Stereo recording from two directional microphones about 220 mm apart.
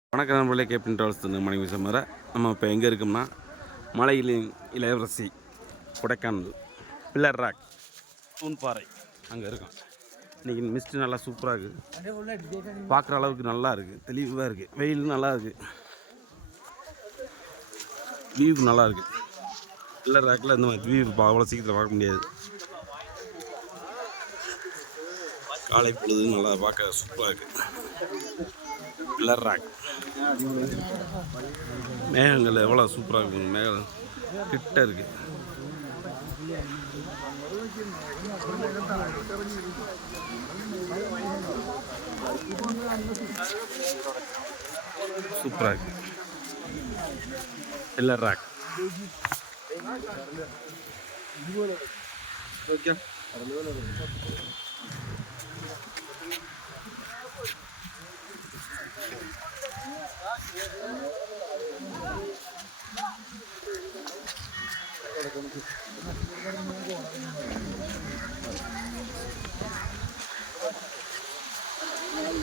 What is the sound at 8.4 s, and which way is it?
Speech, 40° right (ahead or behind).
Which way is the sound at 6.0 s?
Centre (ahead or behind).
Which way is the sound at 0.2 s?
5° right (ahead or behind).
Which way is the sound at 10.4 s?
10° right (ahead or behind).